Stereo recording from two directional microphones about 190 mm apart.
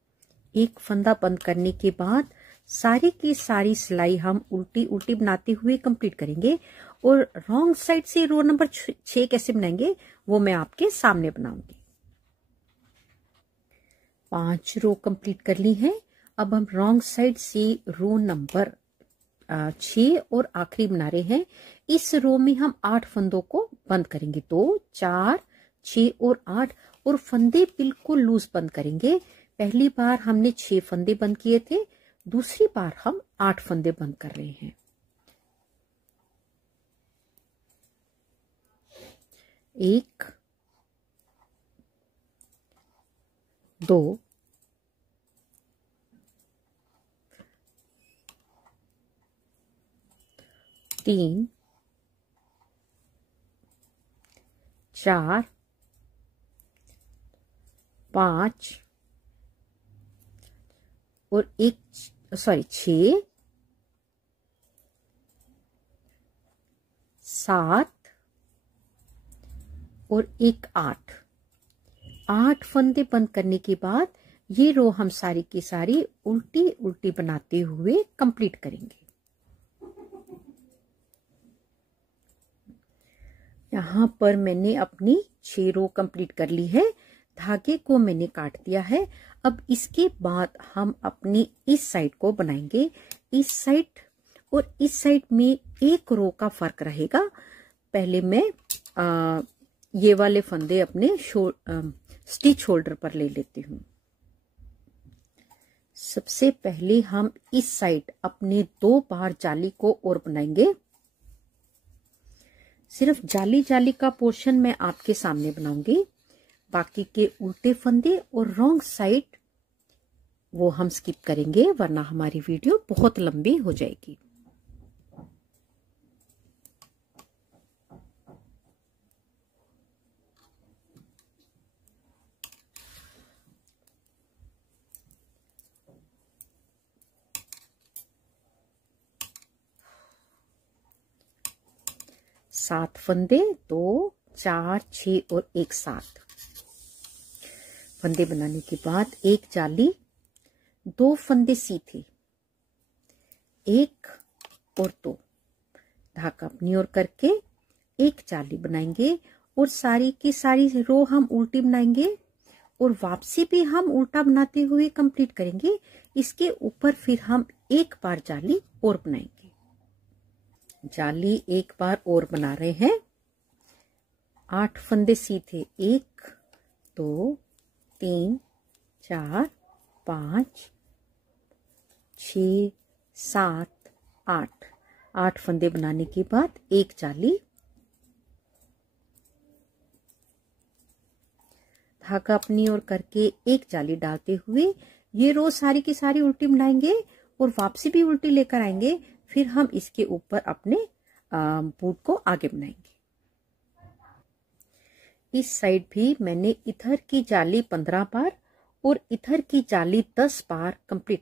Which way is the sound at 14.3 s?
15° right (ahead or behind).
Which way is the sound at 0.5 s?
10° right (ahead or behind).